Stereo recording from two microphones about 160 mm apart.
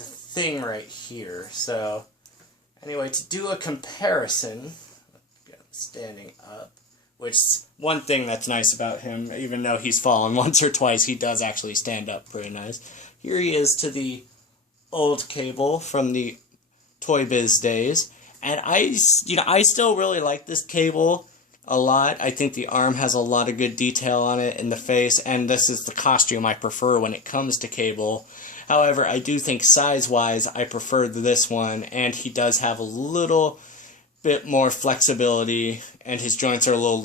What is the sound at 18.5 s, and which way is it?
Speech, 55° left (ahead or behind).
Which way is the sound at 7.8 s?
40° left (ahead or behind).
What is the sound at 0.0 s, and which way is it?
Speech, 25° left (ahead or behind).